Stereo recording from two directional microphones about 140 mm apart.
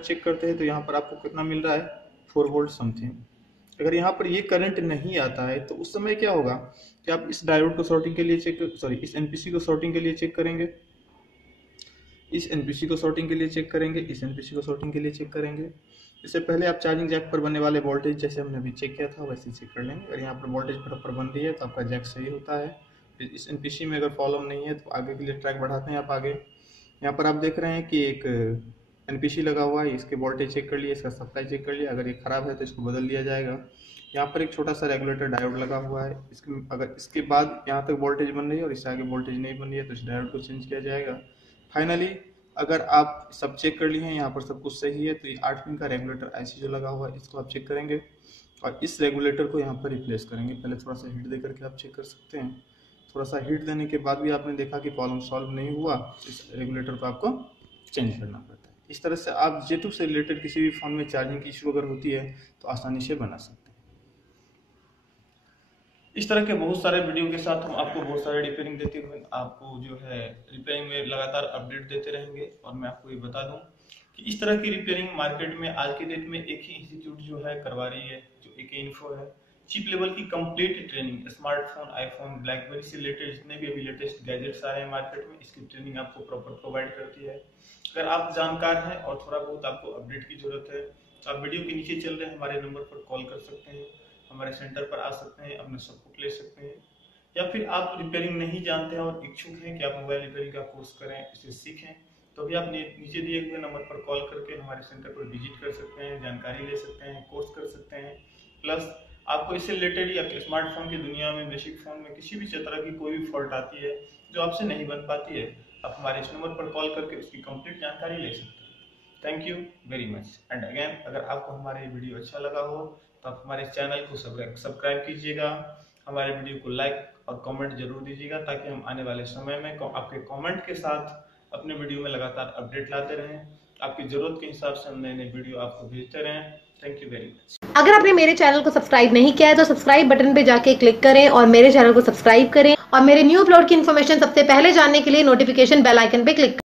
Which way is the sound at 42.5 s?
25° right (ahead or behind).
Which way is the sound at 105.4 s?
10° left (ahead or behind).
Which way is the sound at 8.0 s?
15° right (ahead or behind).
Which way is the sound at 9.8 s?
20° right (ahead or behind).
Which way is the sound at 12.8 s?
20° right (ahead or behind).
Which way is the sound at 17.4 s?
15° right (ahead or behind).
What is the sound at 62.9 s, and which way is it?
A man's voice, 25° right (ahead or behind).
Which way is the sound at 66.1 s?
10° left (ahead or behind).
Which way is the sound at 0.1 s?
20° right (ahead or behind).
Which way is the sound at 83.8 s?
15° left (ahead or behind).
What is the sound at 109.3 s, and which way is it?
A man's voice, 10° left (ahead or behind).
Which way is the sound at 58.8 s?
25° right (ahead or behind).